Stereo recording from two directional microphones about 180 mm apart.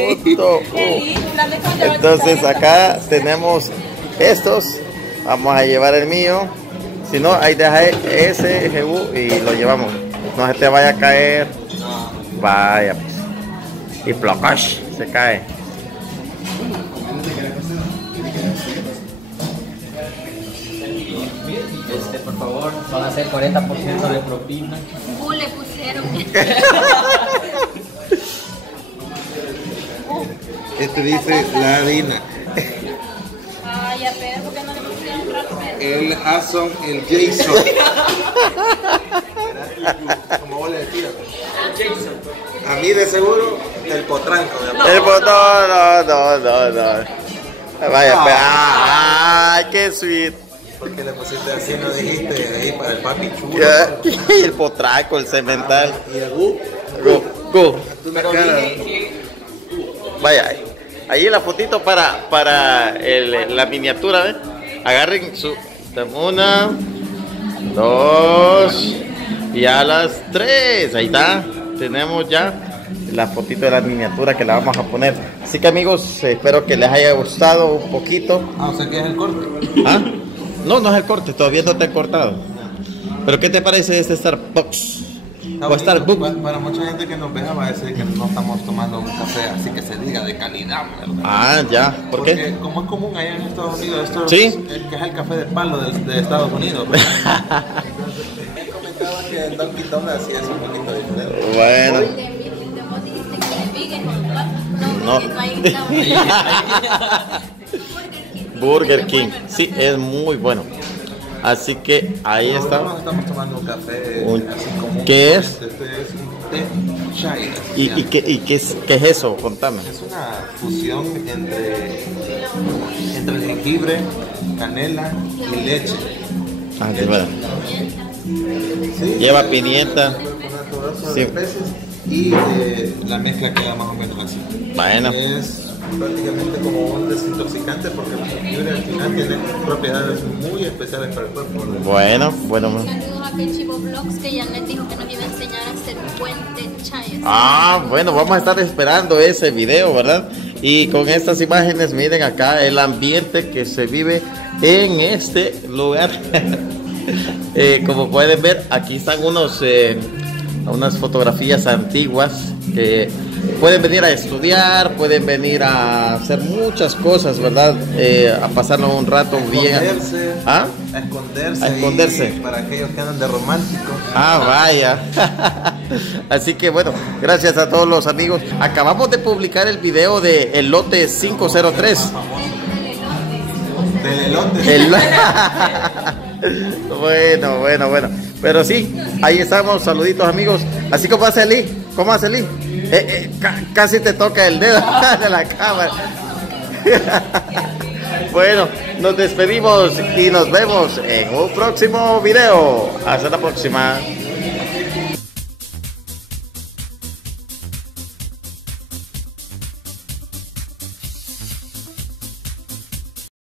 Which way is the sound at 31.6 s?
50° right (ahead or behind).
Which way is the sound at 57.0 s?
30° right (ahead or behind).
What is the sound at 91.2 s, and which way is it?
A man's voice, 35° right (ahead or behind).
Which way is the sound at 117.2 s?
10° right (ahead or behind).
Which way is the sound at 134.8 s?
35° right (ahead or behind).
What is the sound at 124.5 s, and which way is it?
Speech, 10° right (ahead or behind).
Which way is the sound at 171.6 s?
40° right (ahead or behind).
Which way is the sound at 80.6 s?
35° right (ahead or behind).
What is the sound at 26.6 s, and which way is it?
Laughter, 15° right (ahead or behind).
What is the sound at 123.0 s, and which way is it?
Speech, centre (ahead or behind).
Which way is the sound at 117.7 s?
35° right (ahead or behind).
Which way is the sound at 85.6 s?
45° right (ahead or behind).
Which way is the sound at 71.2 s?
Centre (ahead or behind).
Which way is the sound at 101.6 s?
55° right (ahead or behind).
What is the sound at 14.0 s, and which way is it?
Speech, 15° right (ahead or behind).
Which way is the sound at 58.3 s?
50° right (ahead or behind).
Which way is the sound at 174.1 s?
35° right (ahead or behind).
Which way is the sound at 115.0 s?
30° right (ahead or behind).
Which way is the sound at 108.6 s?
35° right (ahead or behind).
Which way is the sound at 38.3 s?
25° right (ahead or behind).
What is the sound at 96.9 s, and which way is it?
A man's voice, 30° right (ahead or behind).